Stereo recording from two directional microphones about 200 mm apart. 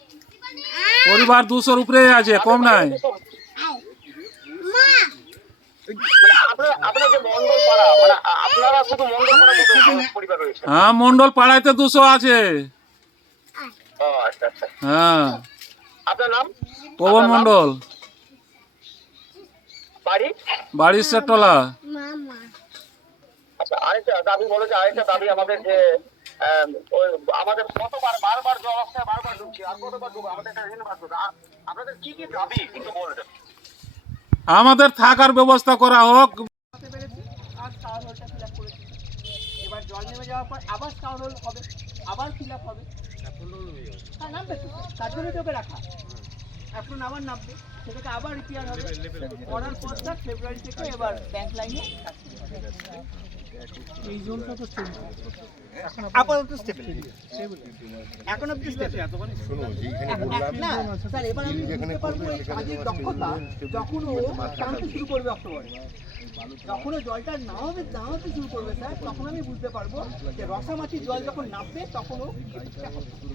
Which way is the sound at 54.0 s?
25° right (ahead or behind).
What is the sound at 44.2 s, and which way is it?
Speech, 20° left (ahead or behind).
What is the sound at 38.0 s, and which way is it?
Speech, 50° right (ahead or behind).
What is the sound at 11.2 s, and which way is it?
Speech, 10° right (ahead or behind).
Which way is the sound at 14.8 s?
10° right (ahead or behind).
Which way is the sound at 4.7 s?
45° left (ahead or behind).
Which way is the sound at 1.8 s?
10° right (ahead or behind).